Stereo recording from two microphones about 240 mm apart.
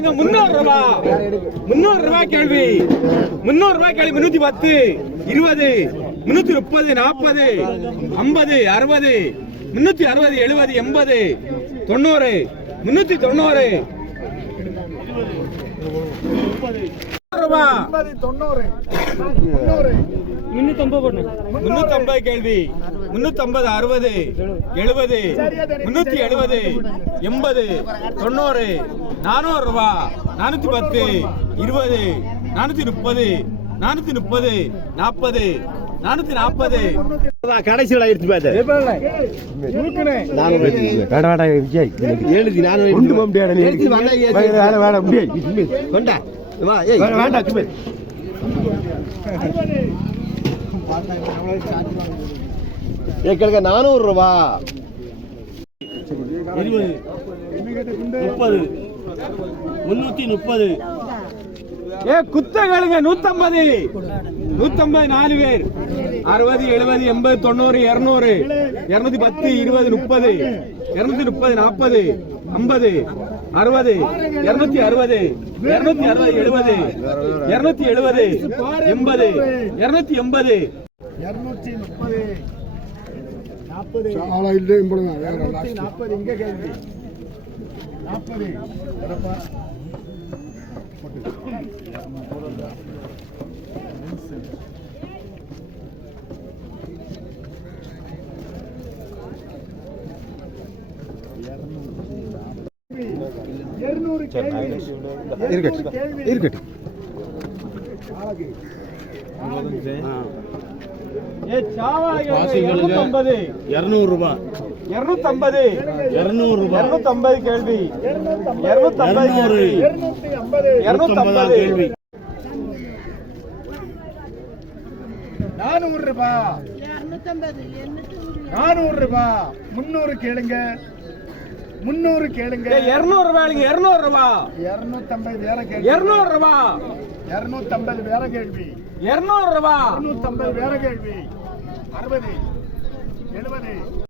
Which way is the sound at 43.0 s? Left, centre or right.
Centre.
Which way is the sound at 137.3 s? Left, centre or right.
Left.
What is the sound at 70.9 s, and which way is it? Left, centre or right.
A man's voice, left.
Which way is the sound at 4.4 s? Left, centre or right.
Left.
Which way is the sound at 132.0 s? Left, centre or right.
Left.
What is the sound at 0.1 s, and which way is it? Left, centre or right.
A man's voice, left.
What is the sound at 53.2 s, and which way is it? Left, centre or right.
Speech, left.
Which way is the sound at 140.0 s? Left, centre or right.
Left.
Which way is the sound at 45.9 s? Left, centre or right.
Left.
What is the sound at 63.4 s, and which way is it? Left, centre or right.
A man's voice, left.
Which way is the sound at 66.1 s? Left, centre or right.
Left.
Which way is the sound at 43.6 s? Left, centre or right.
Left.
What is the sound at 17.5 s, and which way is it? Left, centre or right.
A man's voice, left.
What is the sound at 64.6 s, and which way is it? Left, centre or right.
A man's voice, left.